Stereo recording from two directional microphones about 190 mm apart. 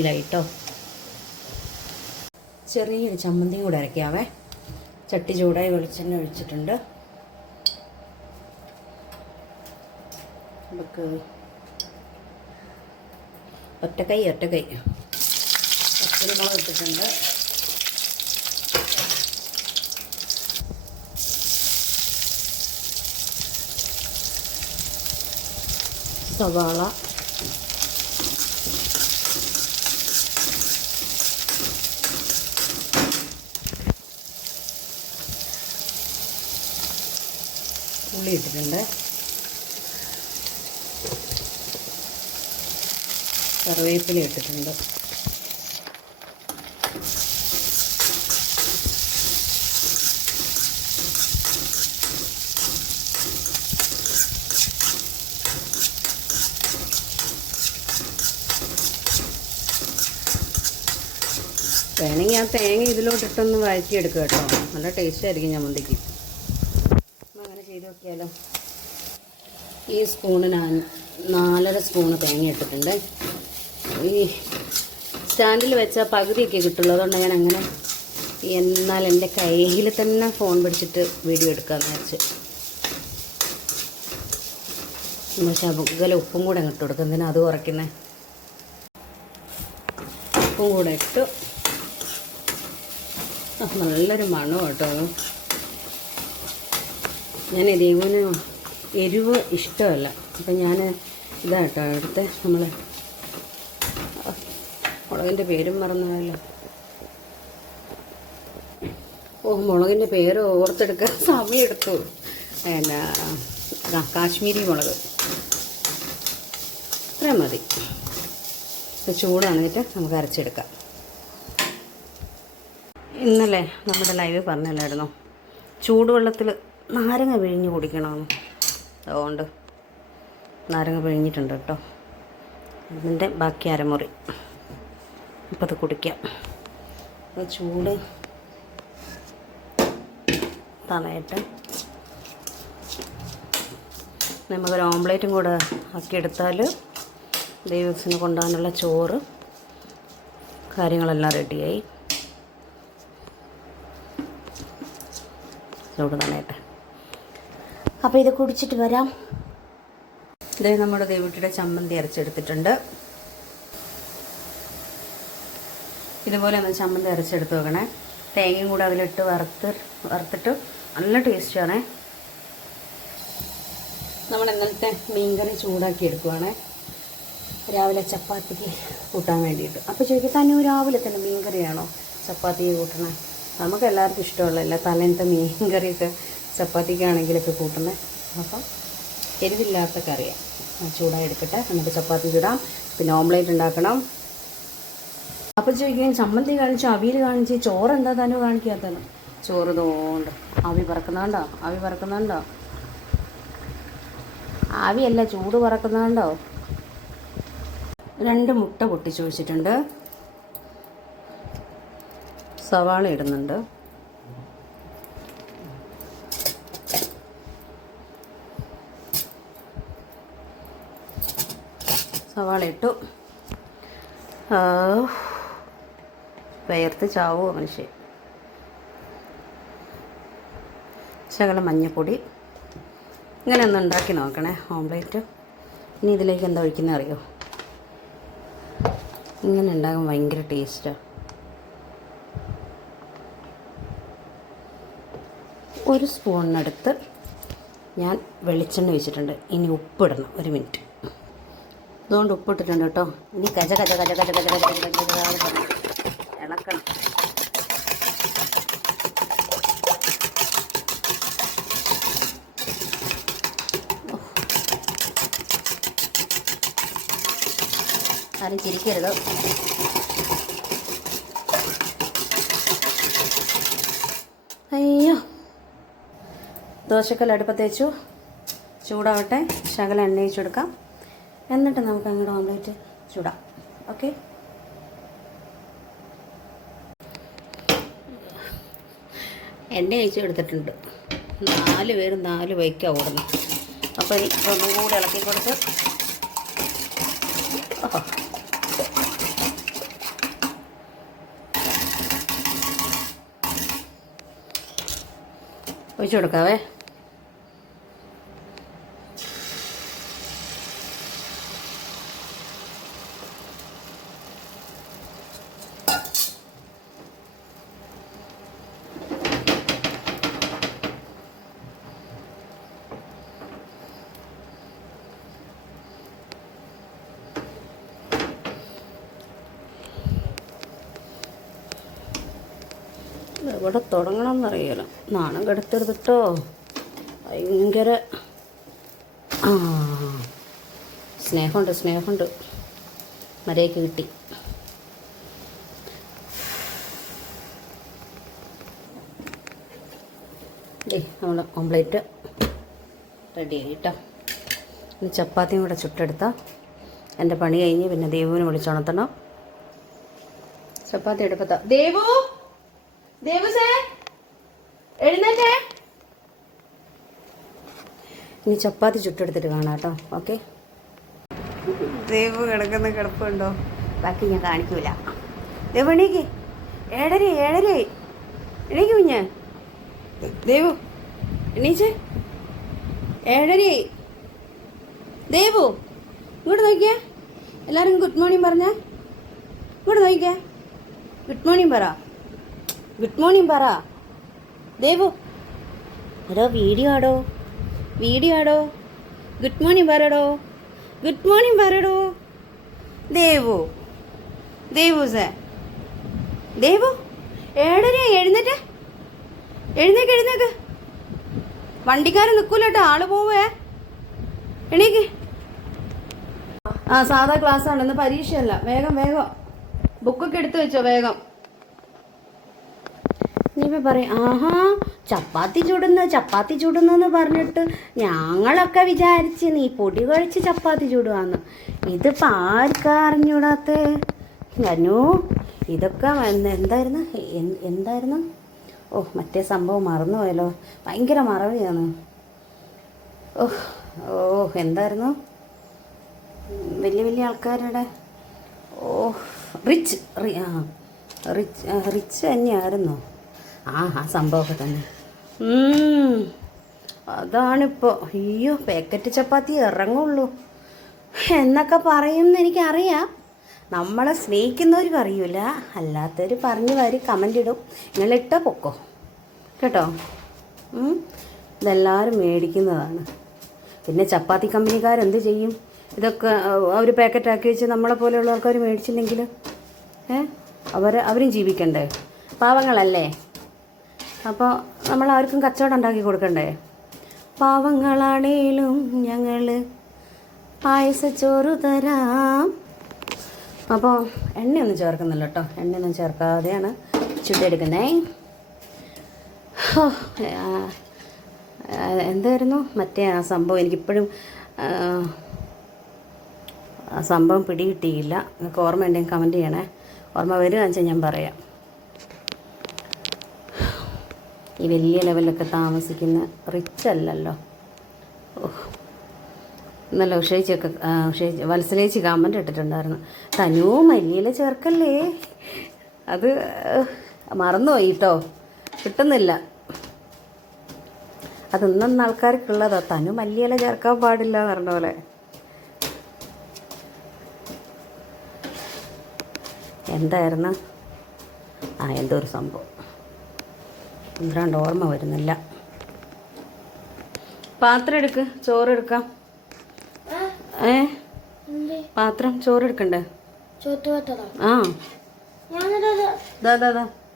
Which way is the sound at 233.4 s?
15° left (ahead or behind).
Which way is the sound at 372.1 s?
10° right (ahead or behind).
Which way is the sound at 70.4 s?
25° left (ahead or behind).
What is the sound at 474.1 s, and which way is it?
Speech, 10° right (ahead or behind).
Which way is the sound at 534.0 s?
15° right (ahead or behind).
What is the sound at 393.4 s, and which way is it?
Speech, 15° right (ahead or behind).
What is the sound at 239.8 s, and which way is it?
Speech, 25° left (ahead or behind).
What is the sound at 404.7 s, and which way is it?
A woman's voice, centre (ahead or behind).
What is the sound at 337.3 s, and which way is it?
Speech, 15° left (ahead or behind).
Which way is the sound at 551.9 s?
5° left (ahead or behind).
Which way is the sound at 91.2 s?
30° left (ahead or behind).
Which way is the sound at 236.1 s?
20° left (ahead or behind).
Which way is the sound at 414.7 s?
5° left (ahead or behind).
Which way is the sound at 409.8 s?
10° left (ahead or behind).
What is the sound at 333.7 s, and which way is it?
Speech, 10° left (ahead or behind).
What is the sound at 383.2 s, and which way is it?
A woman's voice, 30° left (ahead or behind).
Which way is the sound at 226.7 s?
15° left (ahead or behind).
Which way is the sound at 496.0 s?
15° left (ahead or behind).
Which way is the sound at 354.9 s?
15° left (ahead or behind).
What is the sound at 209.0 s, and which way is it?
Speech, 20° left (ahead or behind).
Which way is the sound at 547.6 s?
30° left (ahead or behind).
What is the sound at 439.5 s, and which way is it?
A woman's voice, 10° left (ahead or behind).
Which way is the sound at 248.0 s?
20° left (ahead or behind).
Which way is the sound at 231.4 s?
20° left (ahead or behind).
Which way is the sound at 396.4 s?
25° right (ahead or behind).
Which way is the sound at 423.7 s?
5° right (ahead or behind).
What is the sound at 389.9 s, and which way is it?
Speech, 15° left (ahead or behind).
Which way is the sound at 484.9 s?
5° right (ahead or behind).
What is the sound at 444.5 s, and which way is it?
A woman's voice, 5° right (ahead or behind).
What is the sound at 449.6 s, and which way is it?
A woman's voice, 5° left (ahead or behind).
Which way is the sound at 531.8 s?
15° right (ahead or behind).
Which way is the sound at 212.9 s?
15° left (ahead or behind).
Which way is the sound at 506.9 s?
5° right (ahead or behind).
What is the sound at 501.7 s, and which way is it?
A woman's voice, 5° left (ahead or behind).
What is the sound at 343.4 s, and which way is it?
Speech, 20° left (ahead or behind).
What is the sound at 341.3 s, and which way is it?
Speech, 20° left (ahead or behind).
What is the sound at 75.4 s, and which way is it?
Speech, 15° left (ahead or behind).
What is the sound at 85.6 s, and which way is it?
Speech, 20° left (ahead or behind).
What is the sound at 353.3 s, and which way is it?
A woman's voice, 30° left (ahead or behind).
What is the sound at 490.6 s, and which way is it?
A woman's voice, centre (ahead or behind).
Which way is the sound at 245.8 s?
25° left (ahead or behind).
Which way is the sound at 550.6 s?
Centre (ahead or behind).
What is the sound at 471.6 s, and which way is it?
Speech, 15° right (ahead or behind).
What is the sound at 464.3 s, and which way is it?
A woman's voice, centre (ahead or behind).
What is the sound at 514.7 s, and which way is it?
A woman's voice, 15° right (ahead or behind).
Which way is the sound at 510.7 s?
5° right (ahead or behind).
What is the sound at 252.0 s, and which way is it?
Speech, 15° left (ahead or behind).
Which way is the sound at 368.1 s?
15° left (ahead or behind).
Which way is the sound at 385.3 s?
25° left (ahead or behind).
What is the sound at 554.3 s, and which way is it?
Speech, centre (ahead or behind).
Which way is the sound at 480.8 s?
15° right (ahead or behind).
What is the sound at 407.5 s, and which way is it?
A woman's voice, 5° left (ahead or behind).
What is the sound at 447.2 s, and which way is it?
A woman's voice, centre (ahead or behind).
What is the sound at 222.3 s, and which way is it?
Speech, 20° left (ahead or behind).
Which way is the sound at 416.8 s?
15° right (ahead or behind).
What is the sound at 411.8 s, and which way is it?
A woman's voice, 10° left (ahead or behind).